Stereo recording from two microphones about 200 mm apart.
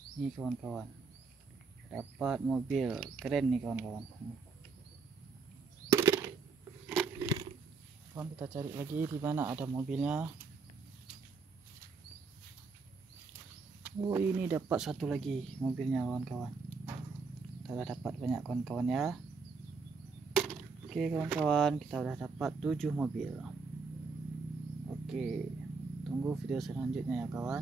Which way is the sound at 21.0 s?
5° right (ahead or behind).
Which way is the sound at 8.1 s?
10° right (ahead or behind).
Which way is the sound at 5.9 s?
15° right (ahead or behind).